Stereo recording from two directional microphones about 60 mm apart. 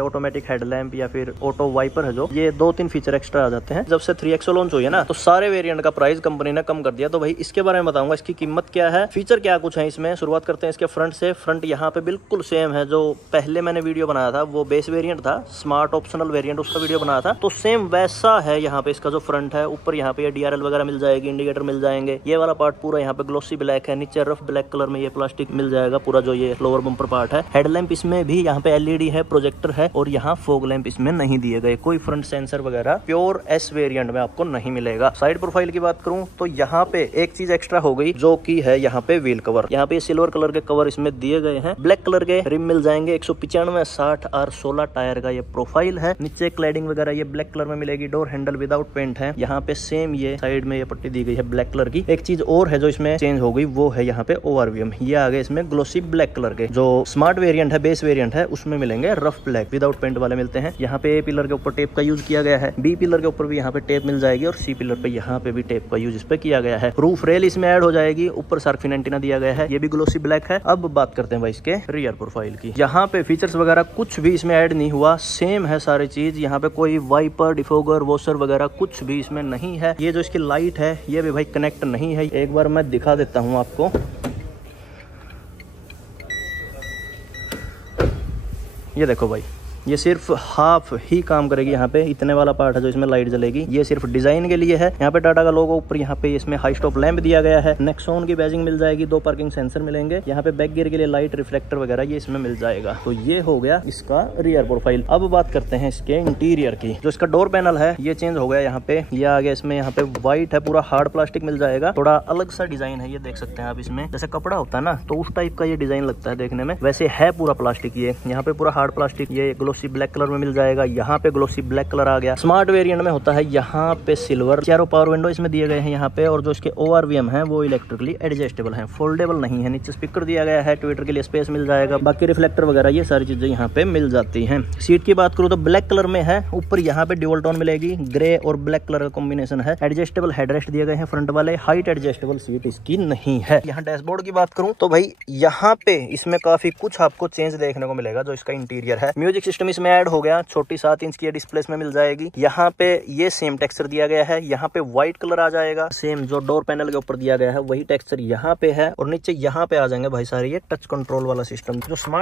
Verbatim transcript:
Automatic headlamp या फिर auto wiper है जो, ये दो तीन फीचर एक्स्ट्रा आ जाते हैं। जब से थ्री एक्सो लॉन्च हुई है ना, तो सारे वेरिएंट का प्राइस कंपनी ने कम कर दिया। तो भाई इसके बारे में बताऊंगा, इसकी कीमत क्या है, फीचर क्या कुछ है इसमें। शुरुआत करते हैं इसके फ्रंट से। फ्रंट यहाँ पे बिल्कुल सेम है जो पहले मैंने वीडियो बनाया था, वो बेस वेरिएंट था, स्मार्ट ऑप्शनल वेरिएंट, उसका वीडियो बनाया था, तो सेम वैसा है यहाँ पे इसका जो फ्रंट है। ऊपर यहाँ पे डी आर एल वगैरह मिल जाएगी, इंडिकेटर मिल जाएंगे। ये वाला पार्ट पूरा यहाँ पे ग्लोसी ब्लैक है, नीचे रफ ब्लैक कलर में ये प्लास्टिक मिल जाएगा पूरा, जो ये लोअर बम्पर पार्ट है। हेडलैम्प इसमें भी यहाँ पे एल ई डी है, प्रोजेक्टर है, और यहाँ फॉग लैंप इसमें नहीं दिए गए। कोई फ्रंट सेंसर वगैरह प्योर एस वेरिएंट में आपको नहीं मिलेगा। साइड प्रोफाइल की बात करूं तो यहाँ पे एक चीज एक्स्ट्रा हो गई, जो की है यहाँ पे व्हील कवर। यहाँ पे सिल्वर कलर के कवर इसमें दिए गए हैं, ब्लैक कलर के रिम मिल जाएंगे। एक सौ पिचानवे साठ और सोलह टायर का ये प्रोफाइल है। नीचे क्लैडिंग वगैरह ये ब्लैक कलर में मिलेगी। डोर हैंडल विदाउट पेंट है। यहाँ पे सेम ये साइड में ये पट्टी दी गई है ब्लैक कलर की। एक चीज और है जो इसमें चेंज हो गई, वो है यहाँ पे ओ आर वी एम। ये आ गए इसमें ग्लोसी ब्लैक कलर के। जो स्मार्ट वेरिएंट है, बेस वेरिएंट है, उसमें मिलेंगे रफ ब्लैक विदाउट पेंट वाले मिलते हैं। यहाँ पे ए पिलर के ऊपर टेप का यूज किया गया है, बी पिलर के ऊपर भी यहाँ पे टेप मिल जाएगी, और सी पिलर पे यहाँ पे भी टेप का यूज इस पे किया गया है। रूफ रेल इसमें ऐड हो जाएगी, ऊपर शार्क फिन एंटीना दिया गया है, ये भी ग्लोसी ब्लैक है। अब बात करते हैं भाई इसके रियर प्रोफाइल की। यहाँ पे फीचर्स वगैरह कुछ भी इसमें ऐड नहीं हुआ, सेम है सारी चीज। यहाँ पे कोई वाइपर, डिफोगर, वॉशर वगैरह कुछ भी इसमें नहीं है। ये जो इसकी लाइट है ये भी भाई कनेक्ट नहीं है। एक बार मैं दिखा देता हूँ आपको, ये देखो भाई, ये सिर्फ हाफ ही काम करेगी। यहाँ पे इतने वाला पार्ट है जो इसमें लाइट जलेगी, ये सिर्फ डिजाइन के लिए है। यहाँ पे टाटा का लोगो ऊपर, यहाँ पे इसमें हाई स्टॉप लैंप दिया गया है। नेक्सॉन की बैजिंग मिल जाएगी, दो पार्किंग सेंसर मिलेंगे। यहाँ पे बैक गियर के लिए लाइट, रिफ्लेक्टर वगैरह ये इसमें मिल जाएगा। तो ये हो गया इसका रियर प्रोफाइल। अब बात करते हैं इसके इंटीरियर की। जो इसका डोर पैनल है ये चेंज हो गया। यहाँ पे ये आ गया, इसमें यहाँ पे व्हाइट है, पूरा हार्ड प्लास्टिक मिल जाएगा। थोड़ा अलग सा डिजाइन है, ये देख सकते हैं आप। इसमें जैसे कपड़ा होता है ना, तो उस टाइप का ये डिजाइन लगता है देखने में, वैसे है पूरा प्लास्टिक। ये यहाँ पे पूरा हार्ड प्लास्टिक, ये ग्लोसी ब्लैक कलर में मिल जाएगा। यहाँ पे ग्लोसी ब्लैक कलर आ गया। स्मार्ट वेरिएंट में होता है यहाँ पे सिल्वर। चारों पावर विंडो इसमें दिए गए हैं यहाँ पे, और जो इसके ओ आर वी एम है वो इलेक्ट्रिकली एडजस्टेबल है, फोल्डेबल नहीं है। नीचे स्पीकर दिया गया है, ट्विटर के लिए स्पेस मिल जाएगा। बाकी रिफ्लेक्टर वगैरह ये सारी चीजें यहाँ पे मिल जाती हैं। सीट की बात करूँ तो ब्लैक कलर में है, ऊपर यहाँ पे ड्यूल टोन मिलेगी, ग्रे और ब्लैक कलर का कॉम्बिनेशन है। एडजस्टेबल हेडरेस्ट दिए गए हैं फ्रंट वाले, हाइट एडजस्टेबल सीट इसकी नहीं है। यहाँ डैशबोर्ड की बात करूँ तो भाई यहाँ पे इसमें काफी कुछ आपको चेंज देखने को मिलेगा। जो इसका इंटीरियर है, म्यूजिक सिस्टम इसमें ऐड हो गया, छोटी सात इंच की डिस्प्ले में मिल जाएगी। यहाँ पे ये सेम टेक्सचर दिया गया है, यहाँ पे व्हाइट कलर आ जाएगा। सेम जो डोर पैनल के ऊपर दिया गया है वही टेक्सचर यहाँ पे है, और नीचे यहाँ पे आ जाएंगे भाई सारे ये टच कंट्रोल वाला सिस्टम। जो स्मार्ट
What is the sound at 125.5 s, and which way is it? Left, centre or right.
Speech, centre.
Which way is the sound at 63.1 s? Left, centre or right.
Centre.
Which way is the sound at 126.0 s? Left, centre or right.
Centre.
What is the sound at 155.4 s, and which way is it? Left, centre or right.
Speech, left.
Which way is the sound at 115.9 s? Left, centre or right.
Centre.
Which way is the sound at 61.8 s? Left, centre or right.
Left.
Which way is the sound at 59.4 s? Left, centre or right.
Centre.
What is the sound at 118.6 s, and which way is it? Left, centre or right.
Speech, left.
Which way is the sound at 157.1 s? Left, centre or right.
Right.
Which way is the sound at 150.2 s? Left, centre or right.
Left.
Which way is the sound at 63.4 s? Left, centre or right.
Left.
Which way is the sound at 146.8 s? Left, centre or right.
Left.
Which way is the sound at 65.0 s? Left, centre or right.
Centre.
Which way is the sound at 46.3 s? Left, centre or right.
Left.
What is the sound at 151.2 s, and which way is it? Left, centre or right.
Speech, left.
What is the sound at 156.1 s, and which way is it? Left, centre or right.
Speech, centre.